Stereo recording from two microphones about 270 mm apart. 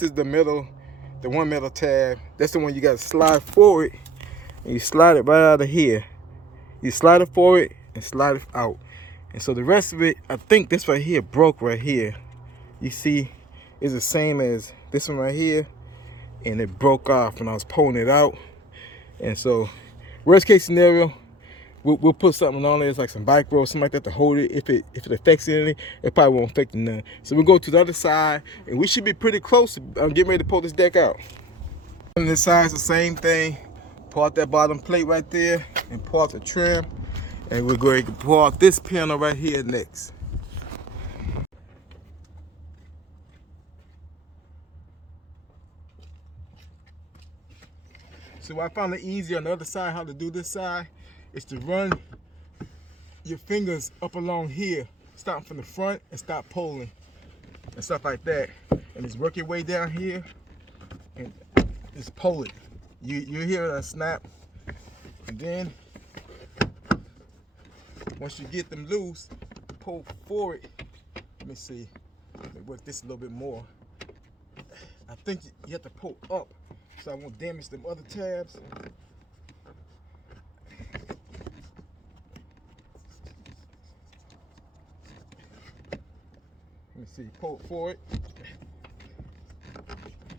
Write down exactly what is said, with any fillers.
this is the middle, the one middle tab. That's the one you got to slide forward. And you slide it right out of here. You slide it forward and slide it out. And so the rest of it, I think this right here broke right here. You see, it's the same as this one right here. And it broke off when I was pulling it out. And so, worst case scenario, we'll, we'll put something on there, like some bike roll, something like that to hold it. If it if it affects anything, it probably won't affect none. So we'll go to the other side, and we should be pretty close. I'm getting ready to pull this deck out. On this side is the same thing. Pull out that bottom plate right there, and pull out the trim. And we're going to pull out this panel right here next. So I found it easier on the other side how to do this side is to run your fingers up along here, starting from the front and start pulling and stuff like that. And just work your way down here and just pull it. You you hear a snap, and then once you get them loose, pull forward. Let me see. Let me work this a little bit more. I think you have to pull up so I won't damage them other tabs. Let me see. Pull it forward.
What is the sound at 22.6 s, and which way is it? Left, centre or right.
Speech, centre.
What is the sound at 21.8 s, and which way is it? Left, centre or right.
Speech, centre.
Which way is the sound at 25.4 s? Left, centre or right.
Centre.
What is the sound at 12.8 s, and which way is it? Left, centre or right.
Speech, centre.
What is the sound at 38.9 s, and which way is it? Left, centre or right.
Speech, centre.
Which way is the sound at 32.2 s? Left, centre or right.
Centre.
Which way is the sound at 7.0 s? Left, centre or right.
Centre.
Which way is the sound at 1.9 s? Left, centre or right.
Centre.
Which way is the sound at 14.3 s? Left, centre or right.
Centre.